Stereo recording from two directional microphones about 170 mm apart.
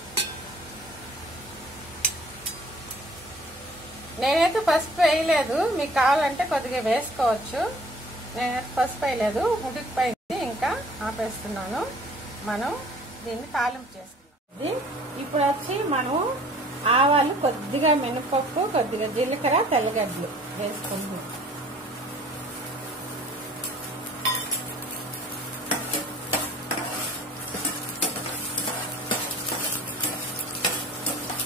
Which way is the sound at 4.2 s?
Centre (ahead or behind).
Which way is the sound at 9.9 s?
Centre (ahead or behind).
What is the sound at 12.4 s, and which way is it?
A woman's voice, centre (ahead or behind).